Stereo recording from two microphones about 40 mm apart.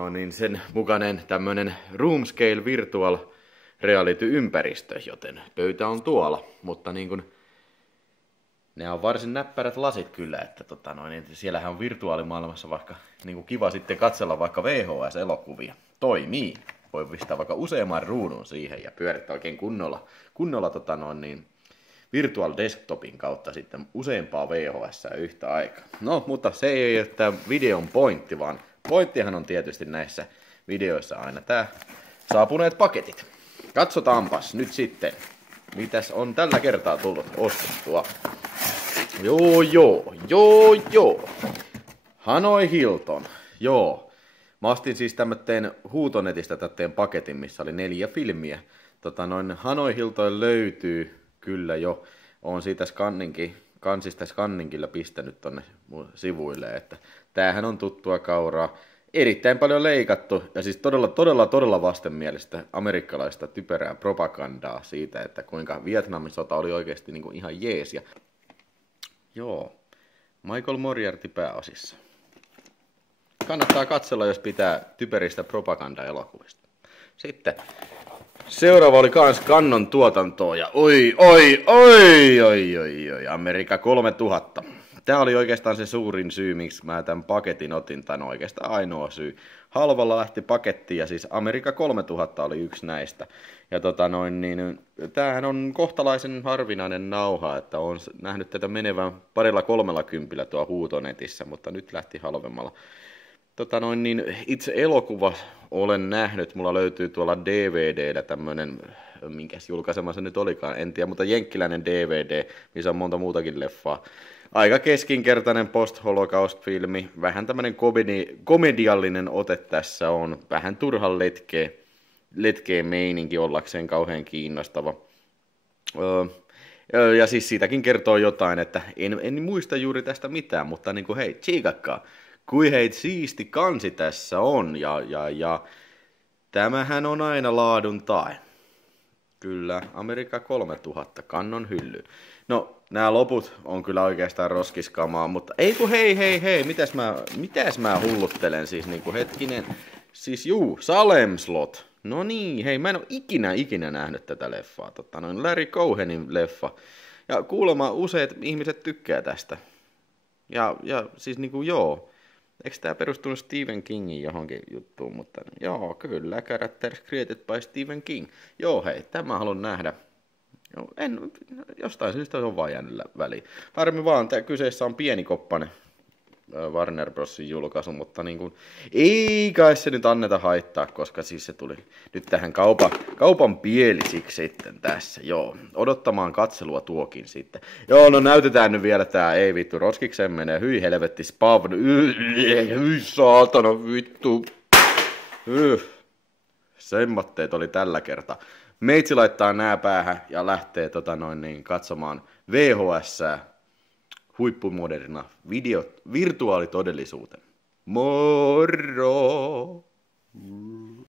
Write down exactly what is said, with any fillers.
niin sen mukainen tämmönen room scale virtual reality-ympäristö, joten pöytä on tuolla, mutta niin kun ne on varsin näppärät lasit kyllä, että tota noin, niin siellähän on virtuaalimaailmassa vaikka niin kuin kiva sitten katsella vaikka V H S-elokuvia. Toimii. Voi pistää vaikka useamman ruudun siihen ja pyörittää oikein kunnolla, kunnolla tota noin, niin virtual desktopin kautta sitten useampaa V H S yhtä aikaa. No, mutta se ei ole tämä videon pointti, vaan pointtihan on tietysti näissä videoissa aina tää saapuneet paketit. Katsotaanpas nyt sitten, mitäs on tällä kertaa tullut ostettua. Joo, joo, joo, joo. Hanoi Hilton, joo. Mä ostin siis tämmöteen Huutonetistä tämmöteen paketin, missä oli neljä filmiä. Tota noin Hanoi Hilton löytyy kyllä jo. Oon siitä skanninkin, kansista skanninkilla pistänyt tonne sivuille, että tämähän on tuttua kauraa. Erittäin paljon leikattu ja siis todella, todella, todella vastenmielistä amerikkalaista typerää propagandaa siitä, että kuinka Vietnamin sota oli oikeasti niin kuin ihan jees. Ja joo, Michael Moriarty pääosissa. Kannattaa katsella, jos pitää typeristä propaganda-elokuvista. Sitten seuraava oli kans Cannon tuotantoa ja oi, oi, oi, oi, oi, oi, Amerikka kolmetuhatta. Tää oli oikeastaan se suurin syy, miksi mä tämän paketin otin, tai no oikeastaan ainoa syy. Halvalla lähti paketti ja siis Amerikka kolmetuhatta oli yksi näistä. Ja tota noin, niin tämähän on kohtalaisen harvinainen nauha, että on nähnyt tätä menevän parilla kolmella kympillä tuo Huutonetissä, mutta nyt lähti halvemmalla. Tota noin, niin itse elokuva olen nähnyt, mulla löytyy tuolla D V D:llä tämmönen, minkäs julkaisema se nyt olikaan, en tiedä, mutta jenkkiläinen D V D, missä on monta muutakin leffaa. Aika keskinkertainen post-holocaust-filmi, vähän tämmönen komedi- komediallinen ote tässä on, vähän turhan letkeä, letkeä meininki ollakseen kauhean kiinnostava. Öö, ja siis siitäkin kertoo jotain, että en, en muista juuri tästä mitään, mutta niinku hei, tsiikakkaa, kui hei siisti kansi tässä on, ja, ja, ja tämähän on aina laadun tae. Kyllä, Amerikka kolmetuhatta, Cannon hylly. No, nämä loput on kyllä oikeastaan roskiskamaa, mutta ei kun hei hei hei, mitäs mä, mitäs mä hulluttelen siis niinku hetkinen. Siis juu, Salem Slot. No niin, hei mä en oo ikinä ikinä nähnyt tätä leffaa, totta noin Larry Cohenin leffa. Ja kuulemma useat ihmiset tykkää tästä. Ja, ja siis niinku joo. Eikö tää perustunut Stephen Kingin johonkin juttuun, mutta joo, kyllä, characters created by Stephen King. Joo hei, tämä haluan nähdä. Joo, en, jostain syystä on vaan jäänyt väliin. Harmi vaan, tämä kyseessä on pienikoppainen Warner Brosin julkaisu, mutta niin kuin, ei kai se nyt anneta haittaa, koska siis se tuli nyt tähän kaupan, kaupan pielisiksi sitten tässä, joo. Odottamaan katselua tuokin sitten. Joo, no näytetään nyt vielä tää, ei vittu, roskikseen menee, hyi helvetti, spavn, hyi saatana, vittu. Semmatteet oli tällä kertaa. Meitsi laittaa nää päähän ja lähtee tota noin, niin, katsomaan V H S huippumoderna video, virtuaalitodellisuuteen. Moro!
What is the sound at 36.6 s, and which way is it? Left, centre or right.
Speech, centre.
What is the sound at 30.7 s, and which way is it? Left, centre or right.
Speech, right.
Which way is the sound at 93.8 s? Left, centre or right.
Right.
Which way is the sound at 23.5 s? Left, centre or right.
Centre.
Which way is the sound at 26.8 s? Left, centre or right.
Centre.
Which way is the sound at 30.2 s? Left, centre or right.
Centre.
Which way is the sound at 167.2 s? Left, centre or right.
Centre.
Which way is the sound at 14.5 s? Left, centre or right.
Centre.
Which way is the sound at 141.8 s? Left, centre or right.
Centre.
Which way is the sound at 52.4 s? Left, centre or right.
Right.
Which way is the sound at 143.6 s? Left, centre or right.
Centre.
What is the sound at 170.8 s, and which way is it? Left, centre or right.
Speech, right.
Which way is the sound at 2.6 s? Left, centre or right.
Right.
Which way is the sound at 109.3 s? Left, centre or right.
Centre.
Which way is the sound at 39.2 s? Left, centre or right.
Centre.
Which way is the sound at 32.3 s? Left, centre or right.
Right.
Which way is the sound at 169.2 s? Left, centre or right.
Right.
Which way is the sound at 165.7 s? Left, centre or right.
Centre.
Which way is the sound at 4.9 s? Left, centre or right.
Centre.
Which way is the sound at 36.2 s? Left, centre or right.
Right.